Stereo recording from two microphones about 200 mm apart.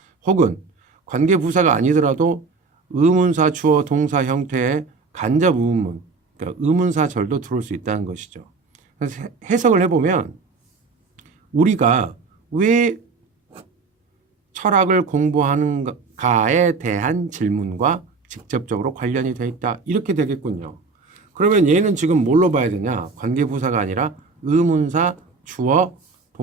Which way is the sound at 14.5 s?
40° right (ahead or behind).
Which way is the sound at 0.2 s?
40° right (ahead or behind).